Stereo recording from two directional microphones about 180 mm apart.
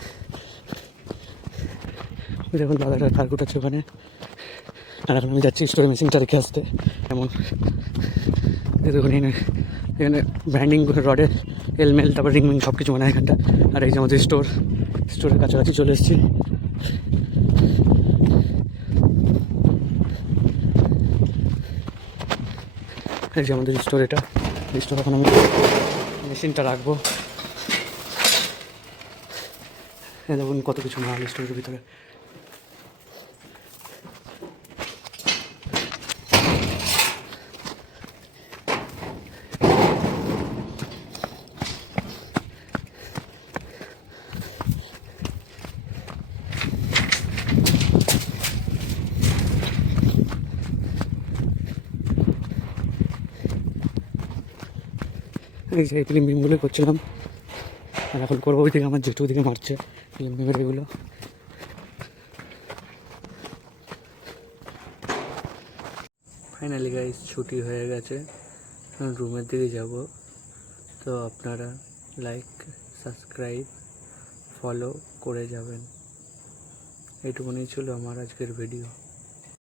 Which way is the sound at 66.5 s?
15° left (ahead or behind).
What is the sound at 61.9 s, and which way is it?
Run, 10° right (ahead or behind).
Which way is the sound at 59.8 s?
30° left (ahead or behind).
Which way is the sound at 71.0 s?
15° left (ahead or behind).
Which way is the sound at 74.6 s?
15° left (ahead or behind).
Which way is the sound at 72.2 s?
10° left (ahead or behind).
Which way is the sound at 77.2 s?
15° left (ahead or behind).